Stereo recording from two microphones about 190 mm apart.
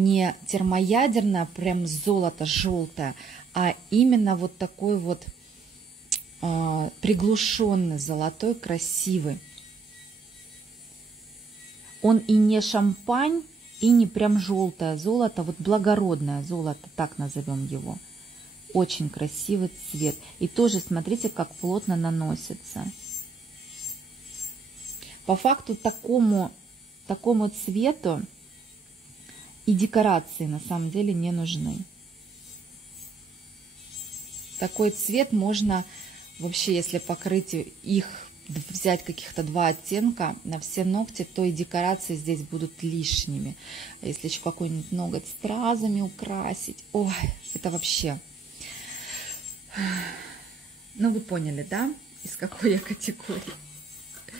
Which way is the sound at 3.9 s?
Centre (ahead or behind).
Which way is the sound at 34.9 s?
Centre (ahead or behind).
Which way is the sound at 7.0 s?
Centre (ahead or behind).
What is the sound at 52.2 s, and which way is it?
Speech, centre (ahead or behind).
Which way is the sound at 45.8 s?
40° left (ahead or behind).